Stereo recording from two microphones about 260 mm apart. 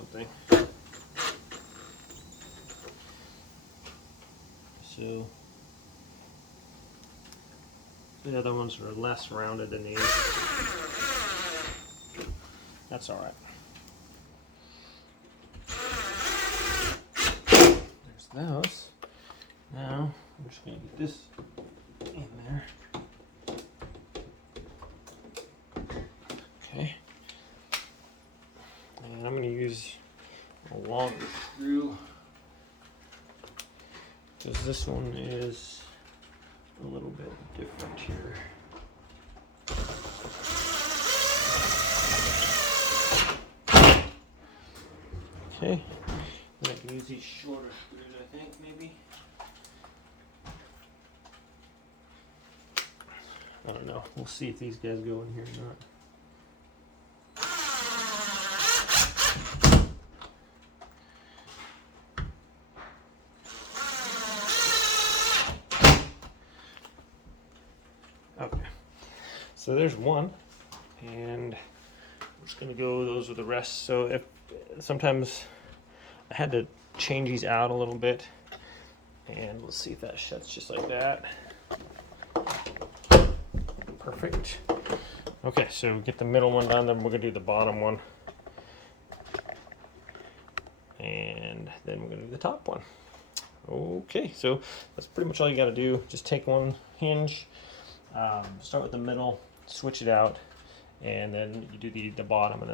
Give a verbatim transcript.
something. So the other ones are less rounded than these. That's all right. There's those. Now I'm just going to get this in there. Okay. And I'm going to use a longer screw because this one is a little bit different here. Okay. I can use these shorter screws, I think, maybe. I don't know. We'll see if these guys go in here or not. Okay. So there's one, and I'm just gonna go those with the rest. So if sometimes I had to change these out a little bit, and let's see if that shuts just like that. Perfect. Okay, so get the middle one done, then we're gonna do the bottom one, and then we're gonna do the top one. Okay, so that's pretty much all you got to do. Just take one hinge, um, start with the middle, switch it out, and then you do the the bottom, and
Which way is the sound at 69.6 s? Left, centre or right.
Left.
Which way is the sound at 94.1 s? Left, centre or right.
Centre.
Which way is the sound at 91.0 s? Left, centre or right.
Centre.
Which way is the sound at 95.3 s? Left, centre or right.
Centre.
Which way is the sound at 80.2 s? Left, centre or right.
Centre.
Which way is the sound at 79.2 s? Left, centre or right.
Centre.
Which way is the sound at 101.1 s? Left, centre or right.
Left.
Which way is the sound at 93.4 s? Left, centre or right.
Centre.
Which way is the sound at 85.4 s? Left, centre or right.
Centre.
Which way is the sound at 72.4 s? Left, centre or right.
Centre.